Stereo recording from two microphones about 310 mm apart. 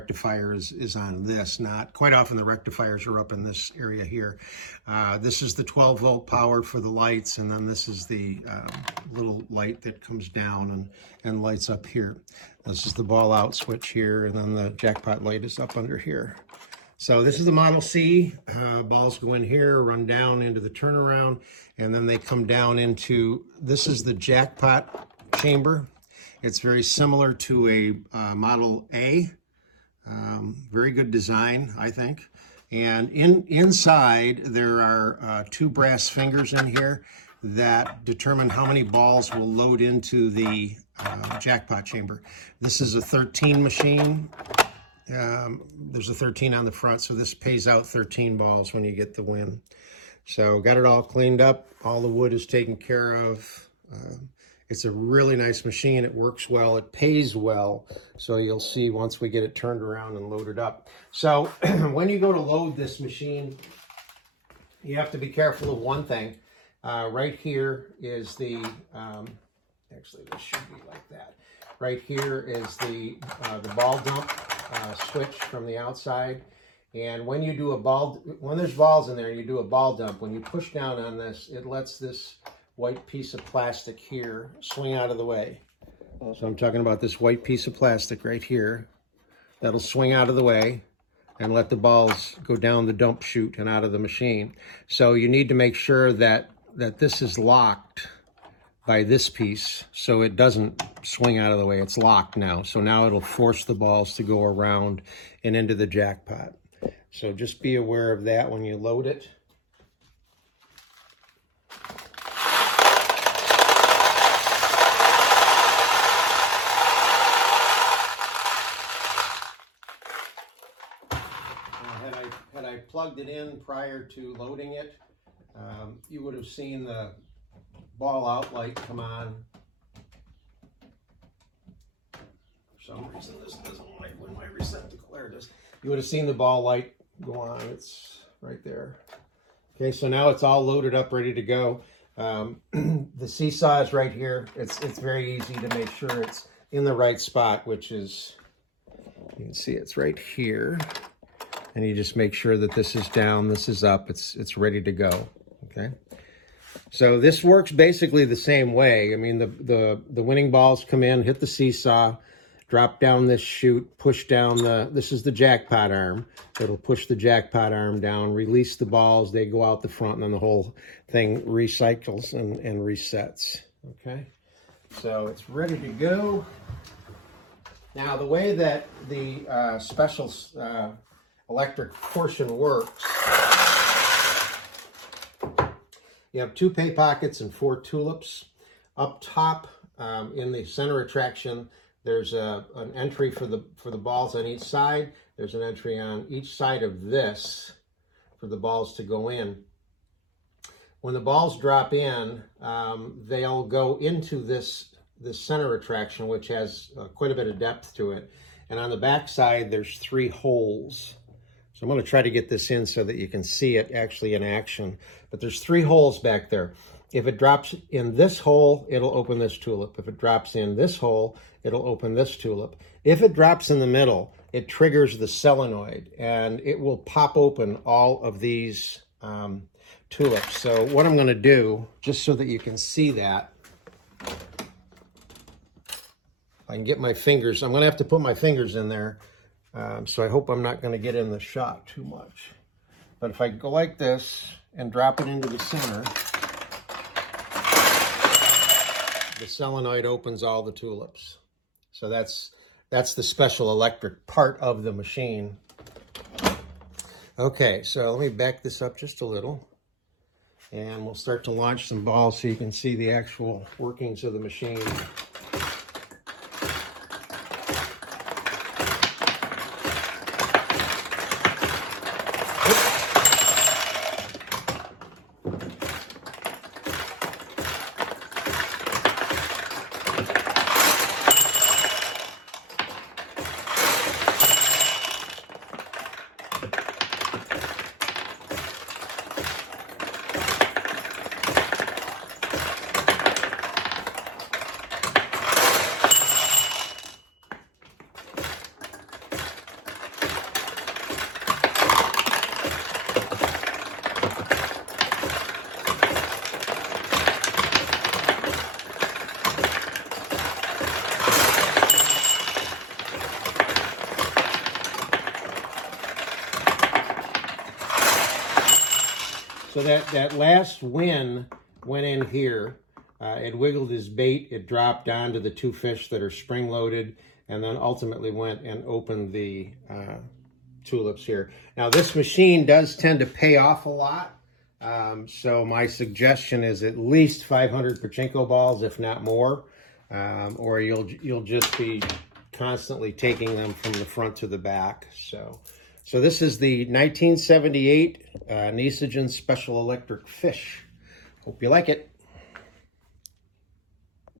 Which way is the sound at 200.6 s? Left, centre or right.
Centre.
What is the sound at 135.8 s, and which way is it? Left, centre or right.
Speech, left.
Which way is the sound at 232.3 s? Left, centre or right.
Right.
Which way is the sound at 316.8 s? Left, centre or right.
Centre.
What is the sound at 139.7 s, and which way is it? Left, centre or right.
Speech, left.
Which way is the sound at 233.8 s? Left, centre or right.
Centre.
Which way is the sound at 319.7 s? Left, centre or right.
Left.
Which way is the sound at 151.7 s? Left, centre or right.
Left.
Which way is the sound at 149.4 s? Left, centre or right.
Left.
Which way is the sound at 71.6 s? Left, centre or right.
Centre.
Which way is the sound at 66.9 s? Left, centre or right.
Centre.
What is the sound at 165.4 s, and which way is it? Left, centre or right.
Speech, left.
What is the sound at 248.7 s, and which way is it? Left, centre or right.
Alarm clock, centre.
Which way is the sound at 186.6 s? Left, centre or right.
Centre.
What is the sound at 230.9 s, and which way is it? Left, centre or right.
Speech, left.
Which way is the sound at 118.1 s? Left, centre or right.
Centre.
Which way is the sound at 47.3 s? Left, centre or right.
Right.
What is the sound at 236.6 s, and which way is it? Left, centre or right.
Speech, centre.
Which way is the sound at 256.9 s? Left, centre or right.
Centre.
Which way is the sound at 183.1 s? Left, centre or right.
Centre.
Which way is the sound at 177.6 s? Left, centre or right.
Centre.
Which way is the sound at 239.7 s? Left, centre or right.
Centre.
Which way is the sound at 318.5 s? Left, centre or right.
Centre.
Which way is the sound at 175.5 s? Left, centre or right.
Centre.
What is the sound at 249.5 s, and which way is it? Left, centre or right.
Speech, centre.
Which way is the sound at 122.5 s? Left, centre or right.
Centre.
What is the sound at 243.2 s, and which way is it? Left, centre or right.
Speech, centre.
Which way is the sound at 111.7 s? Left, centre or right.
Centre.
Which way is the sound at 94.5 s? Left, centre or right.
Left.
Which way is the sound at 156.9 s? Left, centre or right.
Left.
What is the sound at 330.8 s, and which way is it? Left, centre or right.
Speech, left.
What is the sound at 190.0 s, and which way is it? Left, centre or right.
Speech, centre.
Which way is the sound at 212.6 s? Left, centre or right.
Left.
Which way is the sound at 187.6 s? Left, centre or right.
Left.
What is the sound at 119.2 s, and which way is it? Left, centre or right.
Crushing, centre.